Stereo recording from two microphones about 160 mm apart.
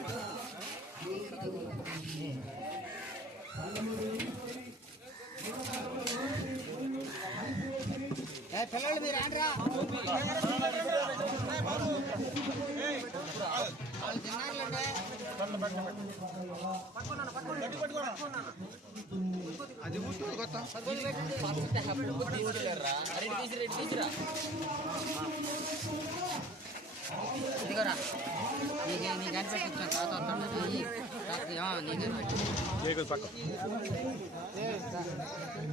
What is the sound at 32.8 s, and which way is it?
Speech, 25° left (ahead or behind).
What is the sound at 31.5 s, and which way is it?
Speech, 5° left (ahead or behind).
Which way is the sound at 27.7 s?
Centre (ahead or behind).